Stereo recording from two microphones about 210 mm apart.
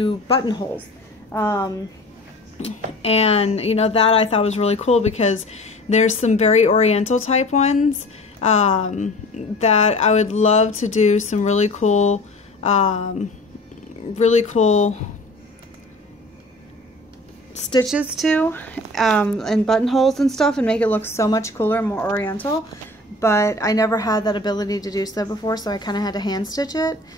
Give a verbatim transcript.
buttonholes. Um, and you know, that I thought was really cool because there's some very oriental type ones um, that I would love to do some really cool, um, really cool stitches to, um, and buttonholes and stuff, and make it look so much cooler and more oriental. But I never had that ability to do so before, so I kind of had to hand stitch it.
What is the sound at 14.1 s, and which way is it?
Speech, 35° left (ahead or behind).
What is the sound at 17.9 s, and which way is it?
A woman's voice, centre (ahead or behind).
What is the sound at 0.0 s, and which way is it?
Speech, 20° left (ahead or behind).